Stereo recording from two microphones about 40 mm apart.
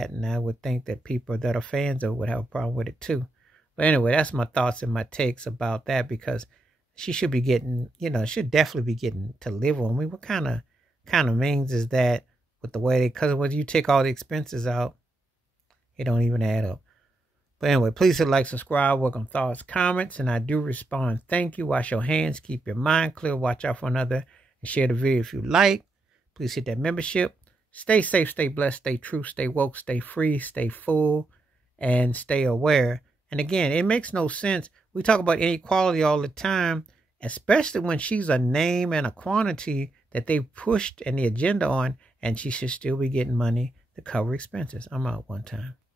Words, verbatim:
And I would think that people that are fans of it would have a problem with it too. But anyway, that's my thoughts and my takes about that, because she should be getting, you know, should definitely be getting to live on. I mean, what kind of kind of means is that with the way they, because when you take all the expenses out, it don't even add up. But anyway, please hit like, subscribe, welcome thoughts, comments, and I do respond. Thank you. Wash your hands, keep your mind clear, watch out for another, and share the video if you like. Please hit that membership. Stay safe, stay blessed, stay true, stay woke, stay free, stay full, and stay aware. And again, it makes no sense. We talk about inequality all the time, especially when she's a name and a quantity that they pushed and the agenda on, and she should still be getting money to cover expenses. I'm out one time.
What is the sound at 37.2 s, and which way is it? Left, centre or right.
Speech, left.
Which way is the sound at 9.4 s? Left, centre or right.
Centre.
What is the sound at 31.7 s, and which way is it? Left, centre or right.
Speech, left.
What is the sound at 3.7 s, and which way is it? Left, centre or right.
Speech, left.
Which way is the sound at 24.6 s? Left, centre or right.
Left.